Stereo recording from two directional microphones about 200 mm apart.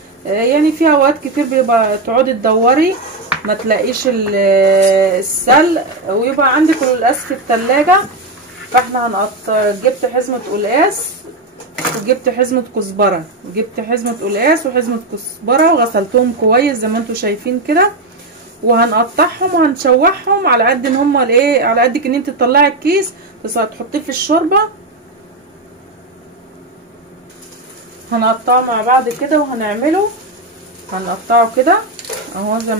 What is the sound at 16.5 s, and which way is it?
Speech, 50° right (ahead or behind).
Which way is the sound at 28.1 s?
50° right (ahead or behind).